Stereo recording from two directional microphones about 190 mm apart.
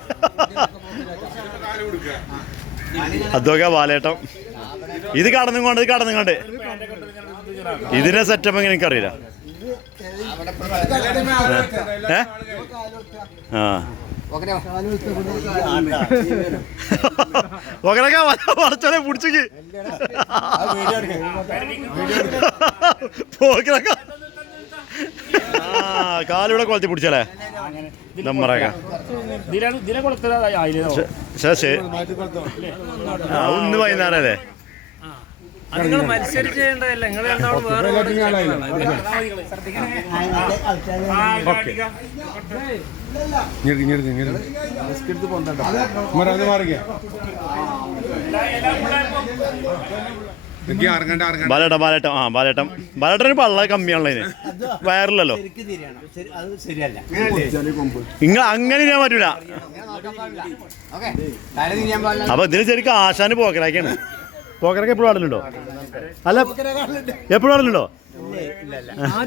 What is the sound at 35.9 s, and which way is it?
A man's voice, 30° right (ahead or behind).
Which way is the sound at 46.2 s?
55° left (ahead or behind).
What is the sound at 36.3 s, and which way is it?
A man's voice, 20° right (ahead or behind).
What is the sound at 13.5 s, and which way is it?
A man's voice, 10° right (ahead or behind).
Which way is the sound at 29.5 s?
50° left (ahead or behind).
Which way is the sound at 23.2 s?
Centre (ahead or behind).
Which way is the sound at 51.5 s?
5° right (ahead or behind).